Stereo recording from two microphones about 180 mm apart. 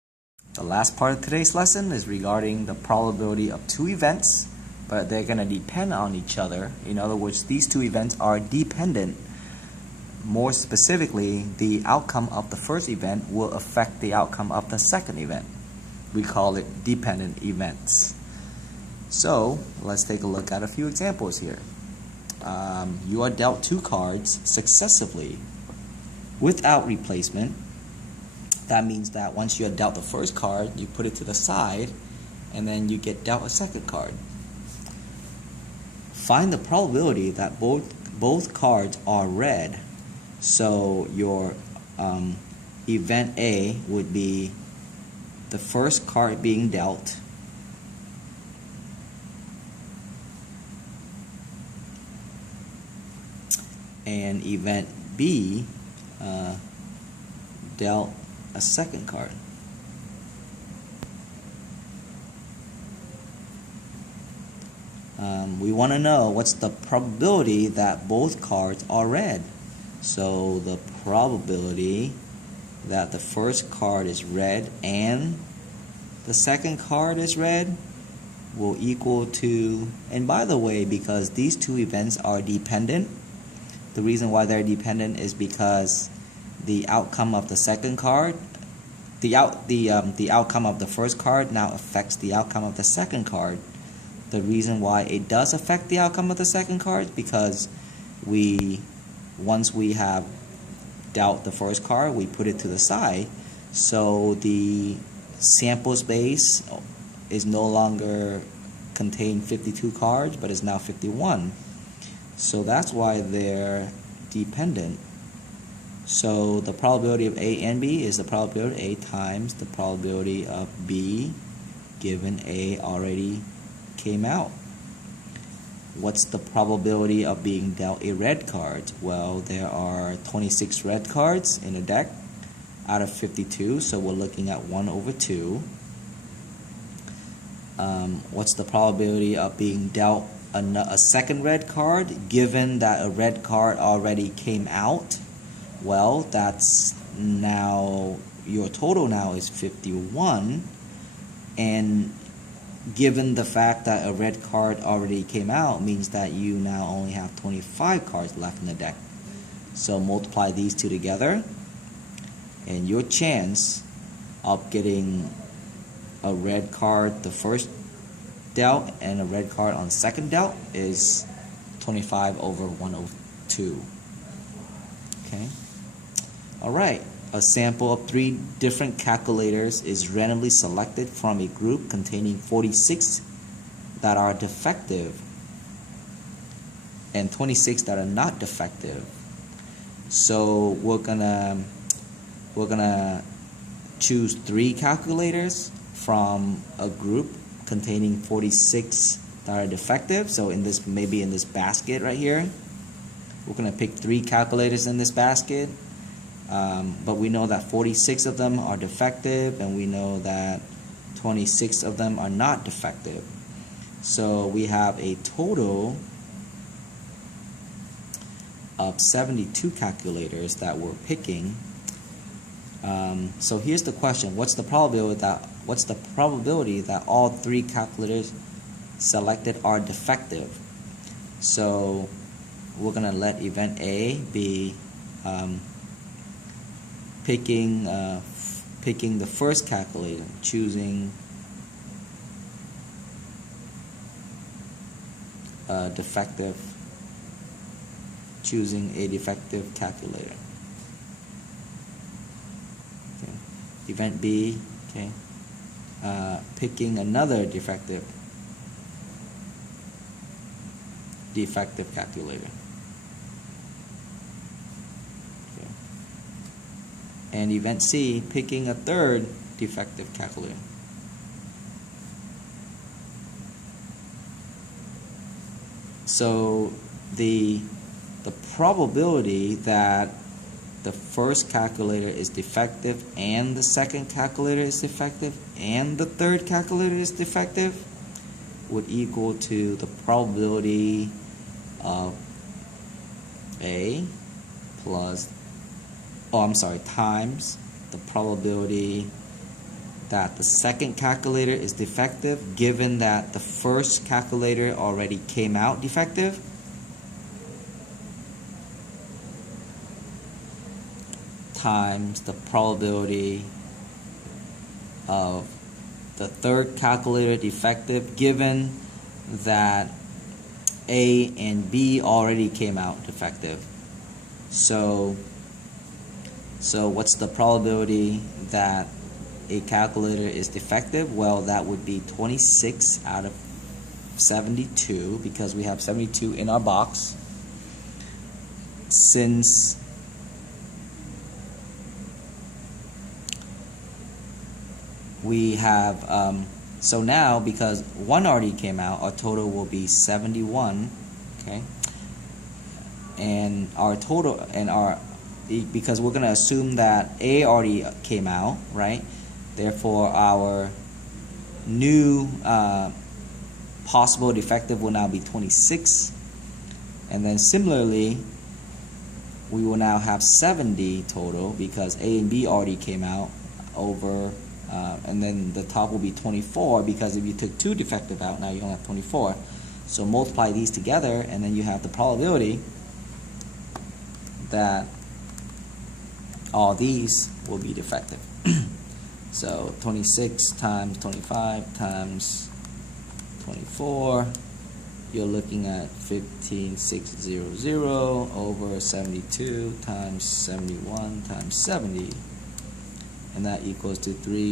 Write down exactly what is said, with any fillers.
The last part of today's lesson is regarding the probability of two events, but they're going to depend on each other. In other words, these two events are dependent. More specifically, the outcome of the first event will affect the outcome of the second event. We call it dependent events. So let's take a look at a few examples here. Um, you are dealt two cards successively without replacement. That means that once you are dealt the first card, you put it to the side, and then you get dealt a second card. Find the probability that both both cards are red. So your um, event A would be the first card being dealt and event B uh, dealt a second card. Um, we want to know what's the probability that both cards are red. So the probability that the first card is red and the second card is red will equal to, and by the way, because these two events are dependent, the reason why they're dependent is because the outcome of the second card, the out the um, the outcome of the first card now affects the outcome of the second card. The reason why it does affect the outcome of the second card is because we, once we have dealt the first card, we put it to the side, so the sample space is no longer contain fifty-two cards, but is now fifty-one. So that's why they're dependent. So the probability of A and B is the probability of A times the probability of B, given A already came out. What's the probability of being dealt a red card? Well, there are twenty-six red cards in a deck out of fifty-two, so we're looking at one over two. Um, what's the probability of being dealt a, a second red card, given that a red card already came out? Well, that's now, your total now is fifty-one, and given the fact that a red card already came out means that you now only have twenty-five cards left in the deck. So multiply these two together, and your chance of getting a red card the first dealt and a red card on second dealt is twenty-five over one over two. Okay. Alright, a sample of three different calculators is randomly selected from a group containing forty-six that are defective and twenty-six that are not defective. So we're gonna we're gonna choose three calculators from a group containing forty-six that are defective. So in this, maybe in this basket right here, we're gonna pick three calculators in this basket. Um, but we know that forty-six of them are defective, and we know that twenty-six of them are not defective. So we have a total of seventy-two calculators that we're picking. Um, so here's the question: What's the probability that what's the probability that all three calculators selected are defective? So we're gonna let event A be um, picking uh, picking the first calculator, choosing a defective, choosing a defective calculator. Okay. Event B, okay, uh, picking another defective defective calculator. Okay. And event C, picking a third defective calculator. So the the probability that the first calculator is defective and the second calculator is defective and the third calculator is defective would equal to the probability of A plus, oh I'm sorry, times the probability that the second calculator is defective, given that the first calculator already came out defective, times the probability of the third calculator defective, given that A and B already came out defective. So, so what's the probability that a calculator is defective? Well, that would be twenty-six out of seventy-two, because we have seventy-two in our box. Since we have, um, so now because one already came out, our total will be seventy-one, okay? And our total, and our, because we're going to assume that A already came out, right? Therefore, our new uh, possible defective will now be twenty-six. And then similarly, we will now have seventy total because A and B already came out over, uh, and then the top will be twenty-four, because if you took two defective out, now you only have twenty-four. So multiply these together, and then you have the probability that all these will be defective. So twenty-six times twenty-five times twenty-four, you're looking at fifteen thousand six hundred over seventy-two times seventy-one times seventy, and that equals to three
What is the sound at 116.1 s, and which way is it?
Speech, 40° left (ahead or behind).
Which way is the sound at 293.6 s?
35° left (ahead or behind).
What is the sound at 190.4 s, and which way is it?
Speech, 40° left (ahead or behind).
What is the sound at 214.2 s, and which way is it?
Speech, 40° left (ahead or behind).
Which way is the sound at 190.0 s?
35° left (ahead or behind).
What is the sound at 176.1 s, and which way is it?
Speech, 40° left (ahead or behind).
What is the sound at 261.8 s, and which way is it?
Speech, 40° left (ahead or behind).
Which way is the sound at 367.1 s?
35° left (ahead or behind).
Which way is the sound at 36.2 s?
45° left (ahead or behind).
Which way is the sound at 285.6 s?
40° left (ahead or behind).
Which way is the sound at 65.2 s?
40° left (ahead or behind).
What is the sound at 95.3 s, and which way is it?
Speech, 40° left (ahead or behind).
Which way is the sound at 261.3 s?
40° left (ahead or behind).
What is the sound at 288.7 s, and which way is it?
Speech, 40° left (ahead or behind).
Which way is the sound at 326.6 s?
40° left (ahead or behind).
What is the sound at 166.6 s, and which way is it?
Speech, 40° left (ahead or behind).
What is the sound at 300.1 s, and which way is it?
Speech, 40° left (ahead or behind).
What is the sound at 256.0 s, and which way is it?
Speech, 40° left (ahead or behind).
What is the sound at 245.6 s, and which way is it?
Speech, 40° left (ahead or behind).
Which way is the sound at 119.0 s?
40° left (ahead or behind).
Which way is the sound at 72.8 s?
40° left (ahead or behind).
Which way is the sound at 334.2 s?
40° left (ahead or behind).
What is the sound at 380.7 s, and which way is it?
Speech, 35° left (ahead or behind).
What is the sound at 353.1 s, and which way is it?
Speech, 35° left (ahead or behind).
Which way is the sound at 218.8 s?
40° left (ahead or behind).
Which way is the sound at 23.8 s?
30° left (ahead or behind).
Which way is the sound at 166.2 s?
40° left (ahead or behind).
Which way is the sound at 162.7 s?
40° left (ahead or behind).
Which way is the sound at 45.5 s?
40° left (ahead or behind).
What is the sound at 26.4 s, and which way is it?
Speech, 40° left (ahead or behind).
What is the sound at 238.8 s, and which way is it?
Speech, 40° left (ahead or behind).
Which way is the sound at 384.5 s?
30° left (ahead or behind).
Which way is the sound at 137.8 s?
40° left (ahead or behind).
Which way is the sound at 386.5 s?
30° left (ahead or behind).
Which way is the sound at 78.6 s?
40° left (ahead or behind).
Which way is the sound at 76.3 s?
40° left (ahead or behind).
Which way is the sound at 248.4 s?
40° left (ahead or behind).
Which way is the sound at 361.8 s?
40° left (ahead or behind).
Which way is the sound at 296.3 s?
40° left (ahead or behind).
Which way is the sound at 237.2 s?
40° left (ahead or behind).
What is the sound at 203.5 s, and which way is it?
Speech, 40° left (ahead or behind).